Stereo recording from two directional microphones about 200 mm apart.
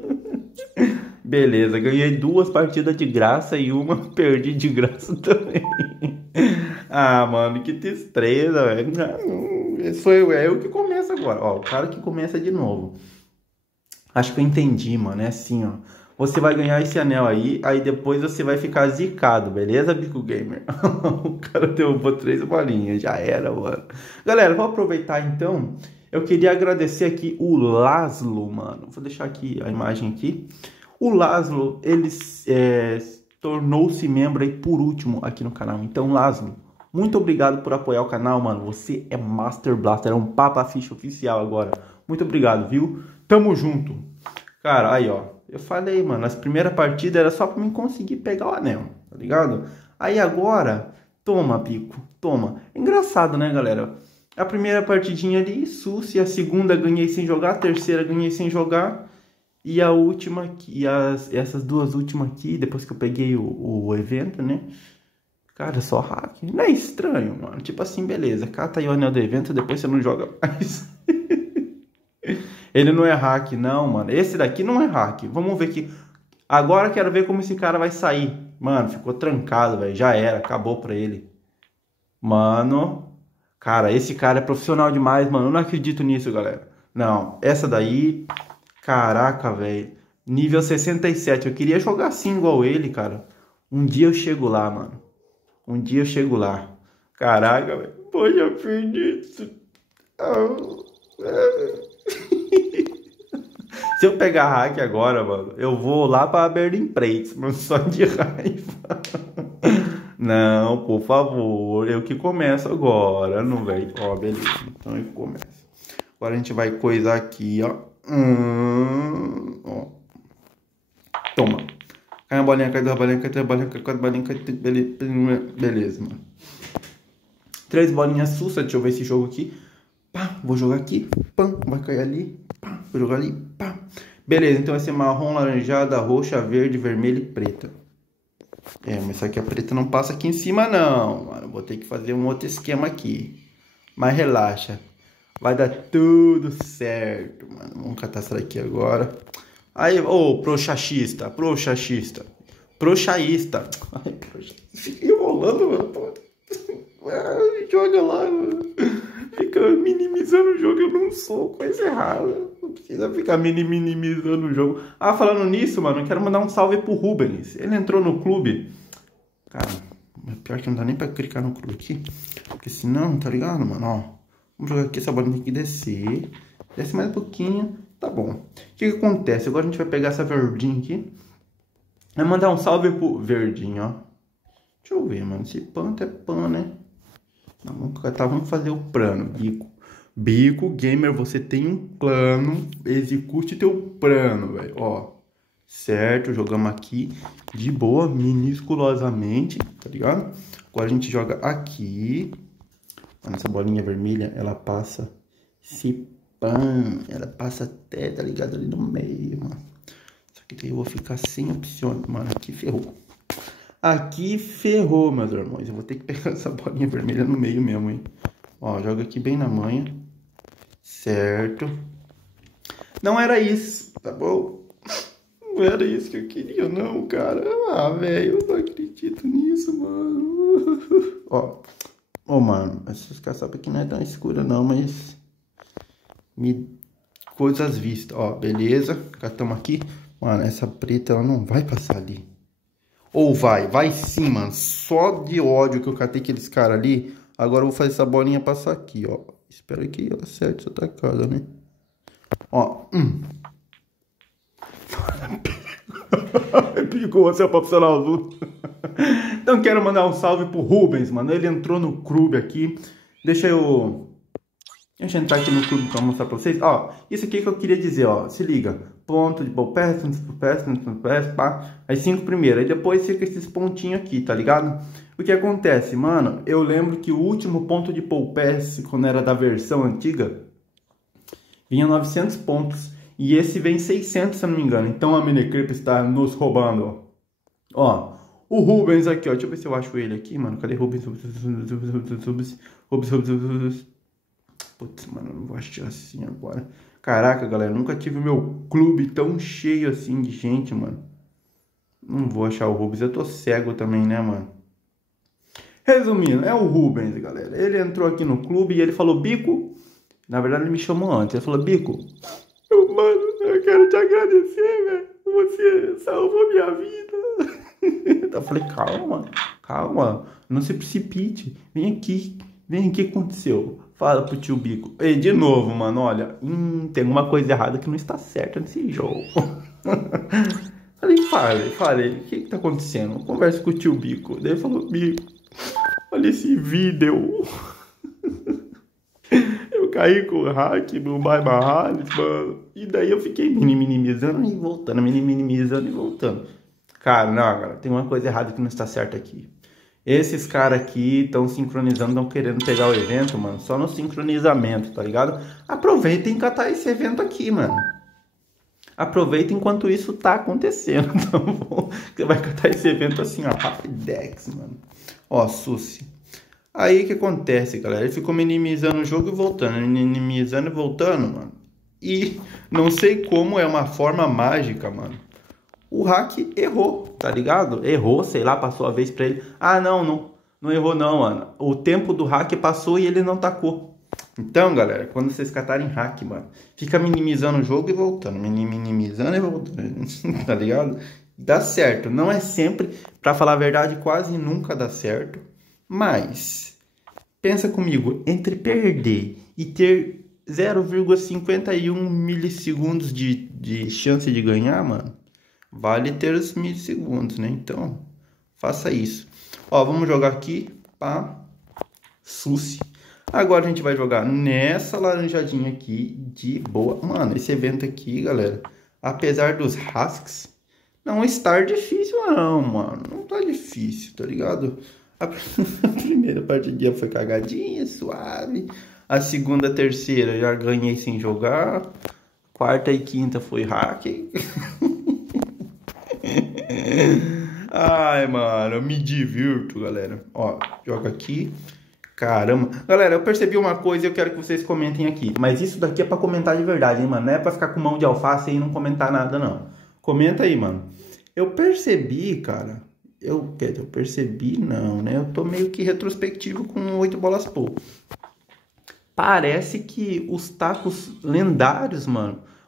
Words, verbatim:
Beleza, ganhei duas partidas de graça e uma perdi de graça também. Ah, mano, que tristeza, velho. Esse foi eu que começo agora. Ó, o cara que começa de novo. Acho que eu entendi, mano. É assim, ó. Você vai ganhar esse anel aí, aí depois você vai ficar zicado, beleza, Bico Gamer? O cara derrubou três bolinhas, já era, mano. Galera, vou aproveitar então. Eu queria agradecer aqui o Laszlo, mano. Vou deixar aqui a imagem aqui. O Laszlo, ele é, tornou-se membro aí por último aqui no canal. Então, Laszlo, muito obrigado por apoiar o canal, mano. Você é Master Blaster, é um Papa Ficha oficial agora. Muito obrigado, viu? Tamo junto. Cara, aí, ó. Eu falei, mano, as primeiras partidas era só pra mim conseguir pegar o anel, tá ligado? Aí agora, toma, Pico, toma. Engraçado, né, galera? A primeira partidinha ali, susse. A segunda ganhei sem jogar. A terceira ganhei sem jogar. E a última aqui, as, essas duas últimas aqui, depois que eu peguei o, o evento, né? Cara, só hack. Não é estranho, mano. Tipo assim, beleza. Cata aí o anel do evento, depois você não joga mais. Ele não é hack, não, mano. Esse daqui não é hack. Vamos ver aqui. Agora eu quero ver como esse cara vai sair. Mano, ficou trancado, velho. Já era, acabou pra ele. Mano. Cara, esse cara é profissional demais, mano. Eu não acredito nisso, galera. Não, essa daí... Caraca, velho. Nível sessenta e sete. Eu queria jogar assim igual ele, cara. Um dia eu chego lá, mano. Um dia eu chego lá. Caraca, velho. Pô, já perdi isso. Se eu pegar hack agora, mano, eu vou lá pra Berlin Prates, mano. Só de raiva. Não, por favor. Eu que começo agora, não, velho. Ó, beleza. Então eu começo. Agora a gente vai coisar aqui, ó. Hum, ó. Toma. Cai a bolinha, cai a bolinha, cai a bolinha, cai a bolinha, cai a bolinha. Beleza, mano. Três bolinhas sussa. Deixa eu ver esse jogo aqui. Pá, vou jogar aqui. Pam, vai cair ali. Pá, vou jogar ali. Pá. Beleza, então vai ser marrom, laranjada, roxa, verde, vermelha e preta. É, mas só que a preta não passa aqui em cima, não, mano. Vou ter que fazer um outro esquema aqui. Mas relaxa. Vai dar tudo certo, mano. Vamos catar essa daqui agora. Aí, ô, oh, proxaxista, proxaxista, proxaísta. Ai, proxaísta. Fica enrolando, mano. Pô. Joga lá, mano. Fica minimizando o jogo. Eu não sou coisa errada. Não precisa ficar minimizando o jogo. Ah, falando nisso, mano, eu quero mandar um salve pro Rubens. Ele entrou no clube. Cara, pior que não dá nem pra clicar no clube aqui. Porque senão, tá ligado, mano, ó. Vamos jogar aqui, essa bolinha tem que descer. Desce mais um pouquinho. Tá bom. O que que acontece? Agora a gente vai pegar essa verdinha aqui. Vai mandar um salve pro verdinho, ó. Deixa eu ver, mano. Esse panto é pan, né? Não, vamos, tá, vamos fazer o plano, Bico. Bico Gamer, você tem um plano. Execute teu plano, velho. Ó. Certo, jogamos aqui de boa, minusculosamente, tá ligado? Agora a gente joga aqui. Essa bolinha vermelha, ela passa se pã, ela passa até, tá ligado, ali no meio, mano. Só que daí eu vou ficar sem opção, mano, aqui ferrou. Aqui ferrou, meus irmãos. Eu vou ter que pegar essa bolinha vermelha no meio mesmo, hein. Ó, joga aqui bem na manha. Certo. Não era isso, tá bom? Não era isso que eu queria, não, cara. Ah, velho, eu não acredito nisso, mano. Ó. Ô, oh, mano, essas caçapas aqui não é tão escura não, mas... Me... Coisas vistas, ó, beleza. Catamos aqui. Mano, essa preta, ela não vai passar ali. Ou vai? Vai sim, mano. Só de ódio que eu catei aqueles caras ali. Agora eu vou fazer essa bolinha passar aqui, ó. Espero que ela acerte essa tacada, né? Ó. Hum. Picou você pra funcionar azul. Então quero mandar um salve pro Rubens, mano. Ele entrou no clube aqui. Deixa eu... Deixa eu entrar aqui no clube pra mostrar pra vocês. Ó, isso aqui que eu queria dizer, ó. Se liga. Ponto de bopest, bopest, bopest, pá. As cinco primeiras. Aí depois fica esses pontinhos aqui, tá ligado? O que acontece, mano? Eu lembro que o último ponto de bopest, quando era da versão antiga, vinha novecentos pontos. E esse vem seiscentos, se eu não me engano. Então a Miniclip está nos roubando, ó. Ó. O Rubens aqui, ó. Deixa eu ver se eu acho ele aqui, mano. Cadê Rubens? Rubens, Rubens, Rubens. Putz, mano, não vou achar assim agora. Caraca, galera, nunca tive o meu clube tão cheio assim de gente, mano. Não vou achar o Rubens. Eu tô cego também, né, mano? Resumindo, é o Rubens, galera. Ele entrou aqui no clube e ele falou, Bico. Na verdade, ele me chamou antes. Ele falou, Bico, eu, mano, eu quero te agradecer, velho. Você salvou minha vida. Eu falei, calma, calma. Não se precipite. Vem aqui. Vem aqui, o que aconteceu? Fala pro tio Bico. E de novo, mano, olha. Hum, tem uma coisa errada que não está certa nesse jogo. Falei, fale, fale. O que que tá acontecendo? Conversa com o tio Bico. Daí ele falou, Bico, olha esse vídeo. Eu caí com o hack no Bye Morales, mano. E daí eu fiquei minimizando e voltando, minimizando e voltando. Cara, não, cara, tem uma coisa errada que não está certa aqui. Esses caras aqui estão sincronizando, estão querendo pegar o evento, mano, só no sincronizamento, tá ligado? Aproveitem e catar esse evento aqui, mano. Aproveita enquanto isso tá acontecendo, tá bom? Você vai catar esse evento assim, ó, Rapidex, mano. Ó, Susi. Aí o que acontece, galera? Ele ficou minimizando o jogo e voltando, minimizando e voltando, mano. E não sei como é uma forma mágica, mano. O hack errou, tá ligado? Errou, sei lá, passou a vez pra ele. Ah, não, não, não errou não, mano. O tempo do hack passou e ele não tacou. Então, galera, quando vocês catarem hack, mano, fica minimizando o jogo e voltando. Minimizando e voltando, tá ligado? Dá certo. Não é sempre, pra falar a verdade, quase nunca dá certo. Mas, pensa comigo, entre perder e ter zero vírgula cinquenta e um milissegundos de, de chance de ganhar, mano, vale ter os milissegundos, né? Então, faça isso. Ó, vamos jogar aqui, pá, Susi. Agora a gente vai jogar nessa laranjadinha aqui, de boa. Mano, esse evento aqui, galera, apesar dos hasks, não está difícil não, mano. Não tá difícil, tá ligado? A primeira partidinha foi cagadinha, suave. A segunda, a terceira, já ganhei sem jogar. Quarta e quinta foi hack. Ai, mano, eu me divirto, galera. Ó, joga aqui. Caramba. Galera, eu percebi uma coisa e eu quero que vocês comentem aqui. Mas isso daqui é pra comentar de verdade, hein, mano? Não é pra ficar com mão de alface e não comentar nada, não. Comenta aí, mano. Eu percebi, cara. Eu, eu percebi, não, né? Eu tô meio que retrospectivo com oito bolas Pou. Parece que os tacos lendários, mano,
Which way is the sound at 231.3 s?
35° left (ahead or behind).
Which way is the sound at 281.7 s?
25° left (ahead or behind).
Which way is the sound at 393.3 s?
5° left (ahead or behind).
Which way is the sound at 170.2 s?
5° left (ahead or behind).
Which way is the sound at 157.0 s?
5° left (ahead or behind).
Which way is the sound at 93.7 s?
10° left (ahead or behind).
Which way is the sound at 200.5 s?
5° left (ahead or behind).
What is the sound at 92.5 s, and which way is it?
Speech, centre (ahead or behind).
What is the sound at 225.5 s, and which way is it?
Speech, 5° left (ahead or behind).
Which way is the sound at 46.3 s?
Centre (ahead or behind).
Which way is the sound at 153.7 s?
25° left (ahead or behind).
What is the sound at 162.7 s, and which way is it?
A man's voice, centre (ahead or behind).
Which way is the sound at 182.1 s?
5° left (ahead or behind).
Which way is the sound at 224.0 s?
Centre (ahead or behind).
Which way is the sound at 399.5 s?
5° right (ahead or behind).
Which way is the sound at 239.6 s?
50° left (ahead or behind).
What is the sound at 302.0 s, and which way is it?
Speech, centre (ahead or behind).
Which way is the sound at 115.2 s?
10° right (ahead or behind).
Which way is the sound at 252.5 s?
10° left (ahead or behind).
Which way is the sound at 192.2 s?
15° left (ahead or behind).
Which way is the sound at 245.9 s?
55° left (ahead or behind).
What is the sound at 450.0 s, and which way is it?
Speech, 35° right (ahead or behind).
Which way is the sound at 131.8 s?
15° left (ahead or behind).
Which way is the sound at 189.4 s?
50° right (ahead or behind).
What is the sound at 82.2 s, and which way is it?
Speech, centre (ahead or behind).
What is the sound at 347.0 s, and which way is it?
Speech, centre (ahead or behind).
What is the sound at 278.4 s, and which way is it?
Speech, 25° left (ahead or behind).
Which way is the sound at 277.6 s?
10° left (ahead or behind).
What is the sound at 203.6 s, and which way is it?
Speech, 35° right (ahead or behind).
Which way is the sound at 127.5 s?
Centre (ahead or behind).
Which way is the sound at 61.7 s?
20° left (ahead or behind).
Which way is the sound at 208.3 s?
30° left (ahead or behind).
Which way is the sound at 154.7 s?
15° left (ahead or behind).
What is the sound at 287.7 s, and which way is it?
A man's voice, 20° left (ahead or behind).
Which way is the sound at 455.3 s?
5° left (ahead or behind).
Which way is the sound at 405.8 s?
Centre (ahead or behind).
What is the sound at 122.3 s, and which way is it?
Speech, centre (ahead or behind).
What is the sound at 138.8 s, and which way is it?
Speech, 5° right (ahead or behind).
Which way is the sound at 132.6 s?
5° right (ahead or behind).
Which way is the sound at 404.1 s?
50° left (ahead or behind).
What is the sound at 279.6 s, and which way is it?
Speech, 10° left (ahead or behind).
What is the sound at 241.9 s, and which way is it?
Speech, 10° left (ahead or behind).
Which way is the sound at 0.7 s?
5° left (ahead or behind).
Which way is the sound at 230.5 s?
35° left (ahead or behind).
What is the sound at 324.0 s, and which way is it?
Speech, 5° right (ahead or behind).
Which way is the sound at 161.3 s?
5° right (ahead or behind).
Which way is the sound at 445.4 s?
15° right (ahead or behind).